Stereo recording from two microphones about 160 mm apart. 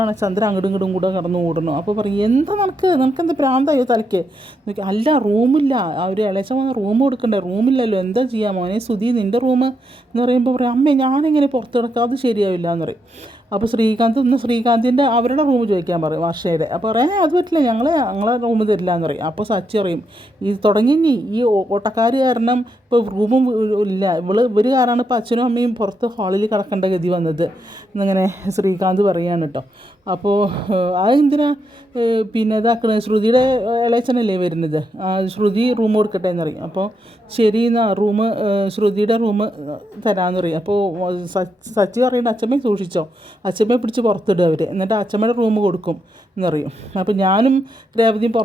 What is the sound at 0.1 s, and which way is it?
Speech, 20° right (ahead or behind).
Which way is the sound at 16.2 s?
30° right (ahead or behind).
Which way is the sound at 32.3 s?
30° right (ahead or behind).